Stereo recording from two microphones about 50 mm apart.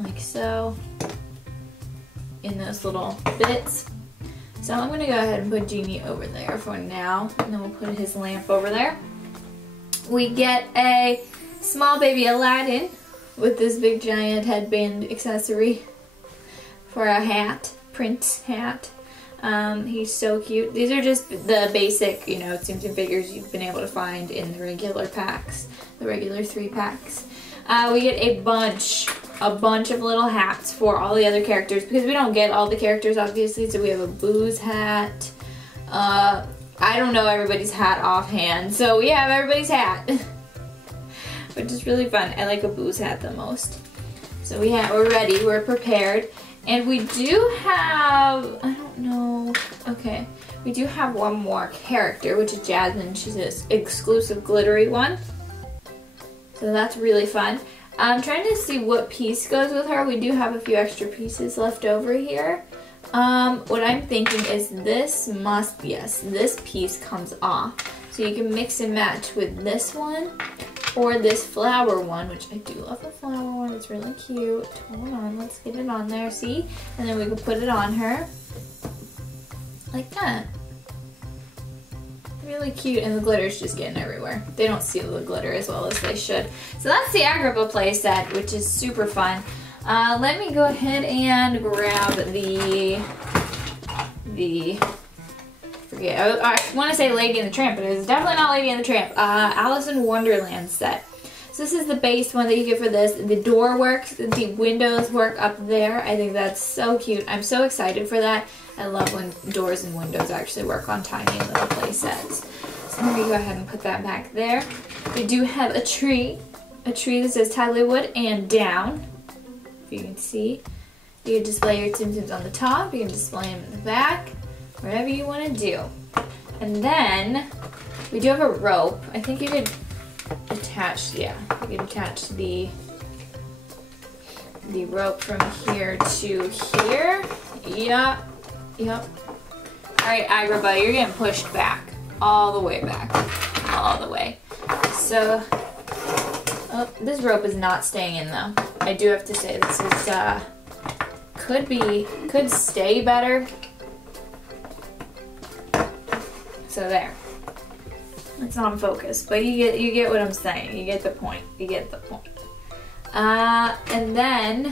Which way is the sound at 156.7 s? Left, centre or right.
Centre.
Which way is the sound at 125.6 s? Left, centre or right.
Centre.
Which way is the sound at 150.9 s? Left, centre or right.
Centre.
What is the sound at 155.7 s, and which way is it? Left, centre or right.
Dishes, centre.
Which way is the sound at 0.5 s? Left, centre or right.
Centre.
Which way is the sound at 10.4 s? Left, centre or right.
Left.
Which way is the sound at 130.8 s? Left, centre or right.
Centre.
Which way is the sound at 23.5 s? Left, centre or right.
Centre.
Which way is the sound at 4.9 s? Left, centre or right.
Centre.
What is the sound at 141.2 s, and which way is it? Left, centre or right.
A woman's voice, centre.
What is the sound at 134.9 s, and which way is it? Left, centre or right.
A woman's voice, centre.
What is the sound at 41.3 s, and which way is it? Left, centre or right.
Speech, centre.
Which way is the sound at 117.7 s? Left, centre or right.
Centre.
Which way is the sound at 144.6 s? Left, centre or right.
Centre.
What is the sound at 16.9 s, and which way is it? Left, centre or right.
A woman's voice, centre.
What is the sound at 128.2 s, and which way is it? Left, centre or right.
A woman's voice, centre.